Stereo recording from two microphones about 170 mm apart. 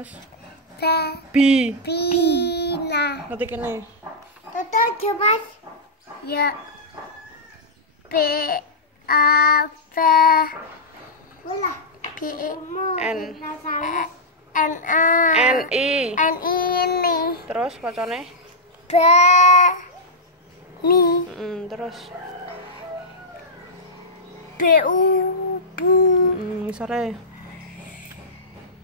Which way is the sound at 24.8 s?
55° left (ahead or behind).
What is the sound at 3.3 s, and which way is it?
A woman's voice, 10° right (ahead or behind).